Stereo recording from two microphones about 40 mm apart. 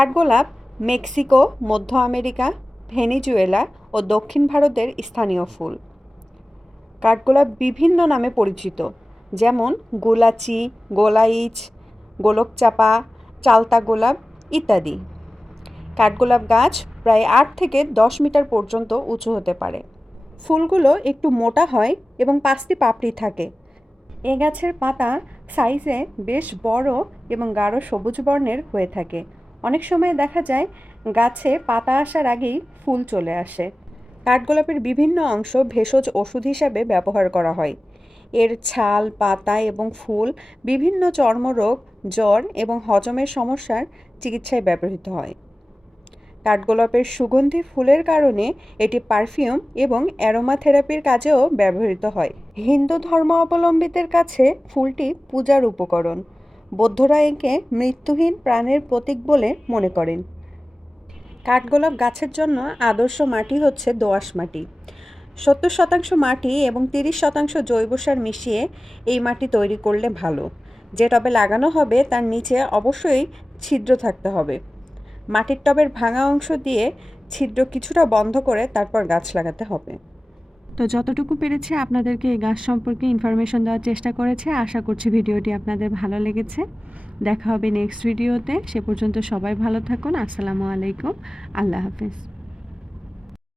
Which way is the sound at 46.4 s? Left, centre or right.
Centre.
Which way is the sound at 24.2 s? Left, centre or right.
Right.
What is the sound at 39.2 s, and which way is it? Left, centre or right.
Speech, centre.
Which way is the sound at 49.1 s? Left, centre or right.
Centre.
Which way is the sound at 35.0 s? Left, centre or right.
Centre.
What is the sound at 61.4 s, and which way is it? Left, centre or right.
A woman's voice, centre.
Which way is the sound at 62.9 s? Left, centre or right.
Centre.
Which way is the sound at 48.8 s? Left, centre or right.
Right.